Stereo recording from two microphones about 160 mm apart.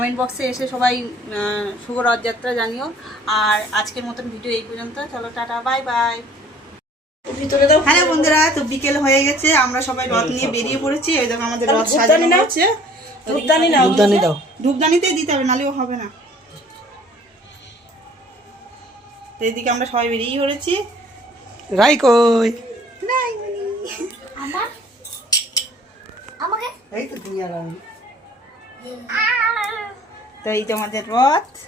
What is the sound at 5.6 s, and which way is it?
Speech, centre (ahead or behind).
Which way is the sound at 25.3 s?
20° left (ahead or behind).